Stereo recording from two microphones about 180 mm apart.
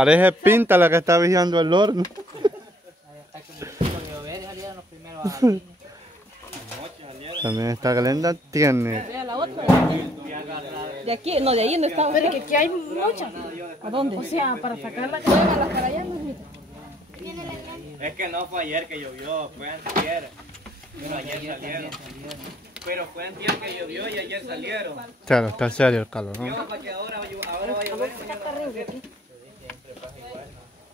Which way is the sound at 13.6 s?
30° right (ahead or behind).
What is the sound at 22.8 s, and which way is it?
Speech, 65° right (ahead or behind).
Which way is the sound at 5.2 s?
20° right (ahead or behind).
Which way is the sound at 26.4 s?
65° right (ahead or behind).